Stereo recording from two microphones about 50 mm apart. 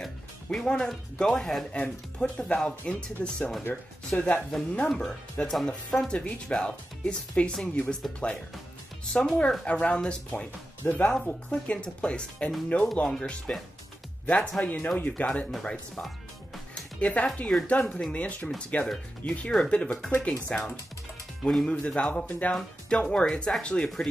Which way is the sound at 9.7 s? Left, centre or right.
Left.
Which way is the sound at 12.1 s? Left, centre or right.
Left.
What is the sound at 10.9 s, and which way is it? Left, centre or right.
Speech, left.